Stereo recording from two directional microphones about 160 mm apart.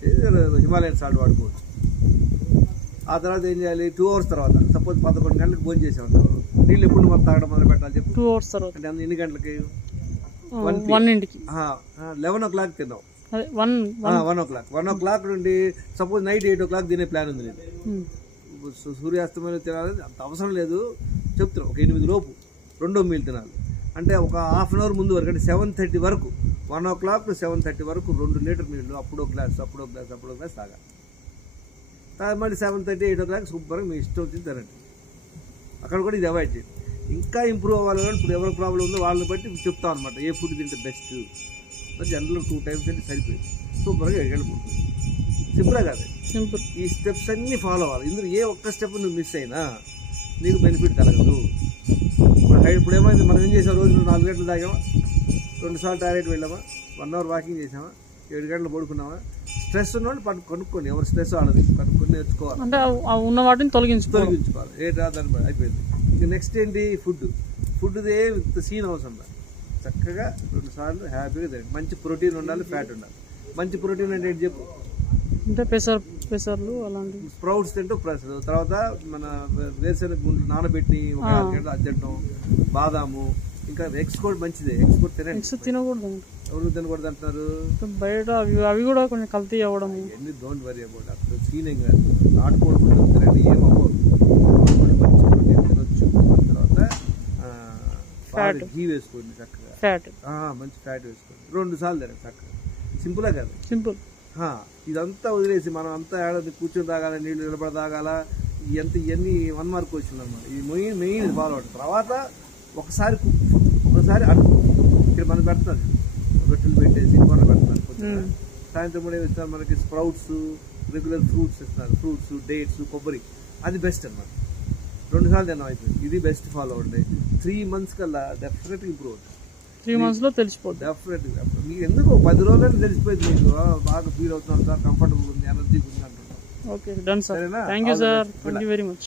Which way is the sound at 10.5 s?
20° right (ahead or behind).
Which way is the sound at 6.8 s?
15° right (ahead or behind).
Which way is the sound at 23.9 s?
15° right (ahead or behind).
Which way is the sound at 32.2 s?
20° right (ahead or behind).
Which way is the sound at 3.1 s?
25° right (ahead or behind).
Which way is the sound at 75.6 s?
15° right (ahead or behind).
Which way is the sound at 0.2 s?
25° right (ahead or behind).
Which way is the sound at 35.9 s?
15° right (ahead or behind).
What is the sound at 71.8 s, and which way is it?
Speech, 20° right (ahead or behind).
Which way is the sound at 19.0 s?
25° right (ahead or behind).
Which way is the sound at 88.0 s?
20° right (ahead or behind).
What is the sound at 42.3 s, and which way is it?
A man's voice, 15° right (ahead or behind).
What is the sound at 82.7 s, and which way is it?
Speech, 20° right (ahead or behind).